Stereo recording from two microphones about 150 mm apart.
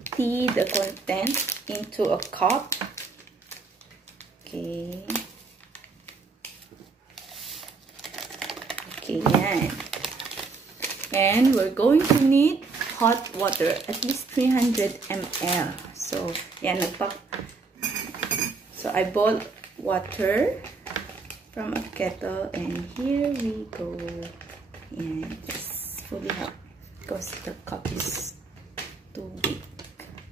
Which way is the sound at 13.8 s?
5° right (ahead or behind).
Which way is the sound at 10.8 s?
15° left (ahead or behind).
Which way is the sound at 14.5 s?
15° left (ahead or behind).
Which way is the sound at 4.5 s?
10° left (ahead or behind).